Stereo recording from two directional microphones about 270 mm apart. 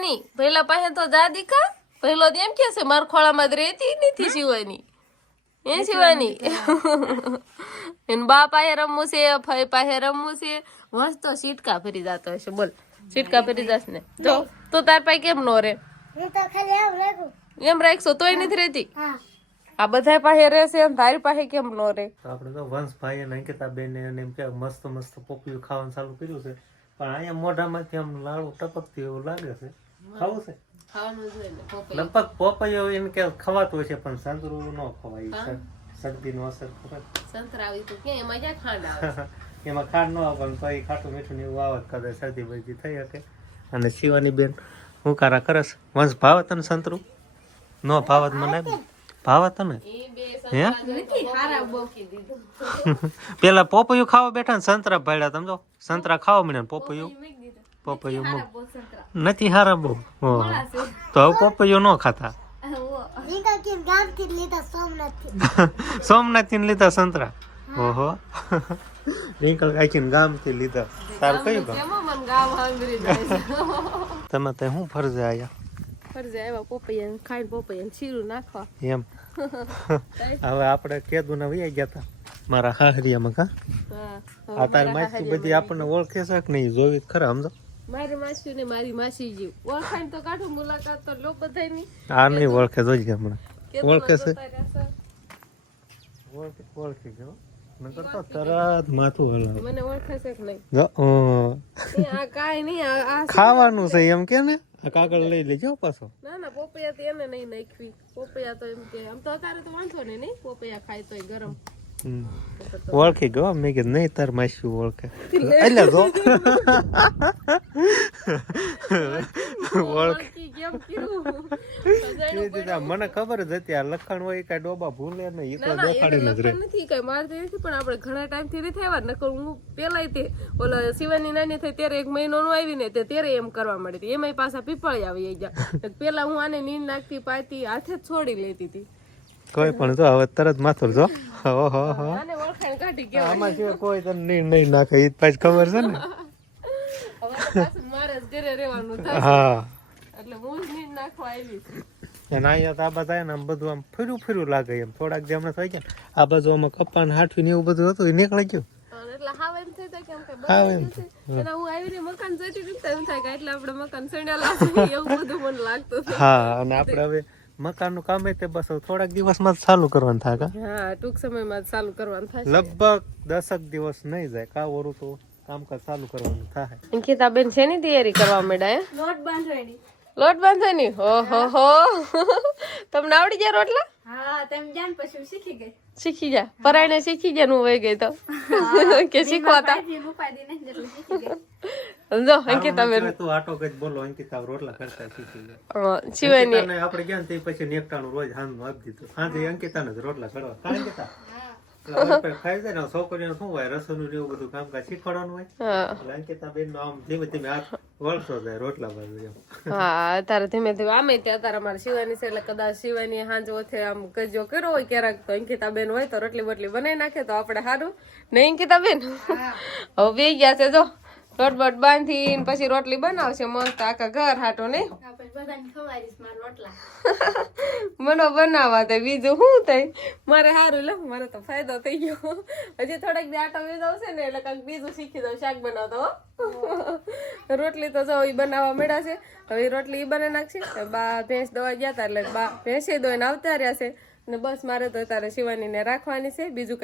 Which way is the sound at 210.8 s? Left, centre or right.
Left.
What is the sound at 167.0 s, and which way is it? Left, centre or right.
Speech, centre.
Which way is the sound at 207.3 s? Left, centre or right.
Centre.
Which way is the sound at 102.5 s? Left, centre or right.
Centre.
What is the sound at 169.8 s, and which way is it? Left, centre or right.
Speech, centre.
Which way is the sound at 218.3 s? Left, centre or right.
Left.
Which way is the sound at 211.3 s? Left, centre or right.
Centre.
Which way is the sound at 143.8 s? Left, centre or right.
Centre.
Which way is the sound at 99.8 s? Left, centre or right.
Centre.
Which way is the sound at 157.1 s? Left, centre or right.
Left.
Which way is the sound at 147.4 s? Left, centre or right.
Centre.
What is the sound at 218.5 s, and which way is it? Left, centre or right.
A woman's voice, centre.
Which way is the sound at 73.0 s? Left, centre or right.
Centre.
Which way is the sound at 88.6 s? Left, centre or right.
Left.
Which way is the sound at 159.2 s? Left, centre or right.
Centre.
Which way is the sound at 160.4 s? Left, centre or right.
Centre.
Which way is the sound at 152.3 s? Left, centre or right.
Right.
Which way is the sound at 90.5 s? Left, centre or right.
Right.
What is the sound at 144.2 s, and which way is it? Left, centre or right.
Speech, right.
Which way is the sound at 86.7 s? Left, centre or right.
Left.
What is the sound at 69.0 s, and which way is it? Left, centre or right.
Speech, centre.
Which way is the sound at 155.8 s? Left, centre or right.
Centre.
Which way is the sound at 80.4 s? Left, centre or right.
Centre.